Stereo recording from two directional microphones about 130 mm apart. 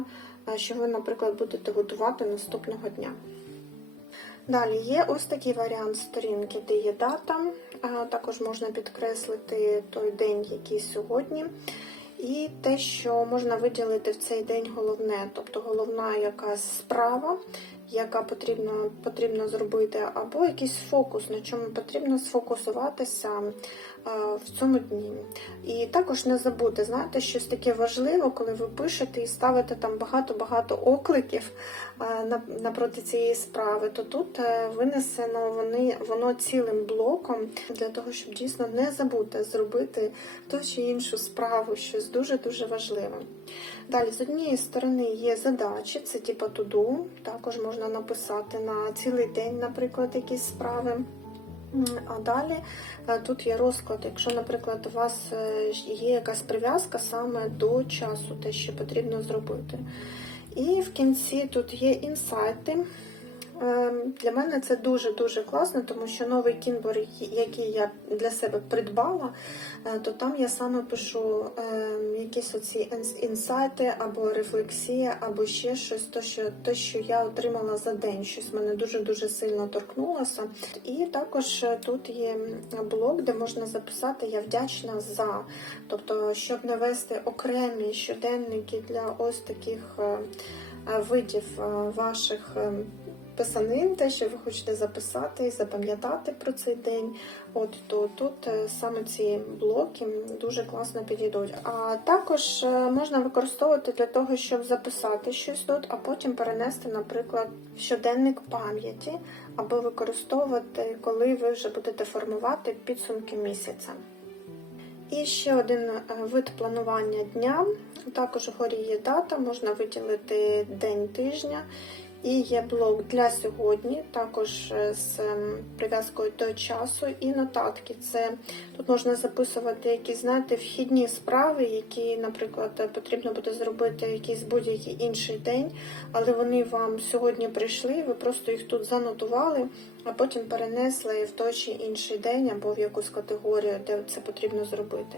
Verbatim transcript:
що ви, наприклад, будете готувати наступного дня. Далі є ось такий варіант сторінки, де є дата. Також можна підкреслити той день, який сьогодні. І те, що можна виділити в цей день головне, тобто головна якась справа, яка потрібно, потрібно зробити, або якийсь фокус, на чому потрібно сфокусуватися в цьому дні. І також не забудьте, знаєте, щось таке важливе, коли ви пишете і ставите там багато-багато окликів напроти цієї справи, то тут винесено вони, воно цілим блоком, для того, щоб дійсно не забути зробити ту чи іншу справу, щось дуже-дуже важливе. Далі, з однієї сторони є задачі, це типу to-do, також можна написати на цілий день, наприклад, якісь справи. А далі тут є розклад, якщо, наприклад, у вас є якась прив'язка саме до часу, те, що потрібно зробити. І в кінці тут є інсайти. Для мене це дуже-дуже класно, тому що новий кінбор, який я для себе придбала, то там я саме пишу якісь оці інсайти, або рефлексія, або ще щось, то, що, то, що я отримала за день, щось мене дуже-дуже сильно торкнулося. І також тут є блок, де можна записати «Я вдячна за», тобто, щоб не вести окремі щоденники для ось таких видів ваших писанин, те, що ви хочете записати і запам'ятати про цей день, от, то тут саме ці блоки дуже класно підійдуть. А також можна використовувати для того, щоб записати щось тут, а потім перенести, наприклад, щоденник пам'яті, або використовувати, коли ви вже будете формувати підсумки місяця. І ще один вид планування дня. Також вгорі є дата, можна виділити день тижня. І є блок для сьогодні, також з прив'язкою до часу, і нотатки. Це тут можна записувати якісь, знаєте, вхідні справи, які, наприклад, потрібно буде зробити якийсь будь-який інший день, але вони вам сьогодні прийшли, ви просто їх тут занотували, а потім перенесли в той чи інший день або в якусь категорію, де це потрібно зробити.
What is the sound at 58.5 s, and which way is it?
Speech, 35° left (ahead or behind).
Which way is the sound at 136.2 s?
40° left (ahead or behind).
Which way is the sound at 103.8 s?
30° left (ahead or behind).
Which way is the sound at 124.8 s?
35° left (ahead or behind).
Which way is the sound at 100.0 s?
35° left (ahead or behind).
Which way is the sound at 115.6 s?
40° left (ahead or behind).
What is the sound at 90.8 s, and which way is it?
A woman's voice, 30° left (ahead or behind).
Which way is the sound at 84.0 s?
25° left (ahead or behind).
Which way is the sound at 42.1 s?
25° left (ahead or behind).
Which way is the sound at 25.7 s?
30° left (ahead or behind).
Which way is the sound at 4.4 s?
25° left (ahead or behind).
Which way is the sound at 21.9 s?
25° left (ahead or behind).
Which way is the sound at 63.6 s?
30° left (ahead or behind).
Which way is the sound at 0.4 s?
25° left (ahead or behind).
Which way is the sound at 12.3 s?
35° left (ahead or behind).